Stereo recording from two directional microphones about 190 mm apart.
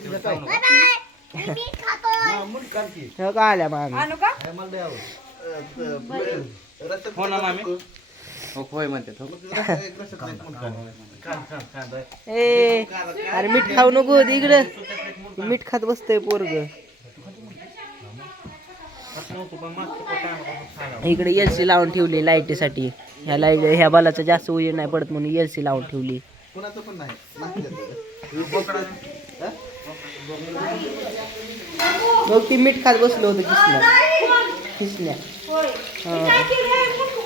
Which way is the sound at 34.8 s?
20° right (ahead or behind).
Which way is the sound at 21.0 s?
15° right (ahead or behind).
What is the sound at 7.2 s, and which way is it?
Speech, 40° right (ahead or behind).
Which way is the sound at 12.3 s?
5° right (ahead or behind).